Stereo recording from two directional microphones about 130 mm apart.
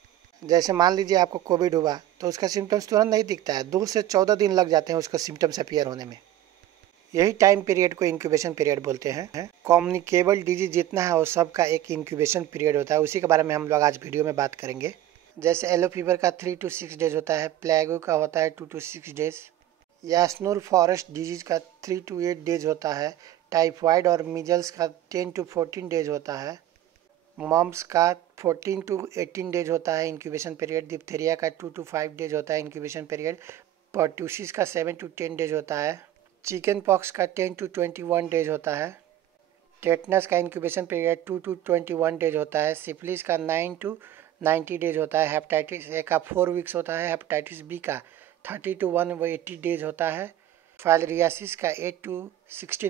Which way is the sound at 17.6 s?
20° right (ahead or behind).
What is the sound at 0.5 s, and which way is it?
Speech, 30° right (ahead or behind).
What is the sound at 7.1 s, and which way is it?
Speech, 25° right (ahead or behind).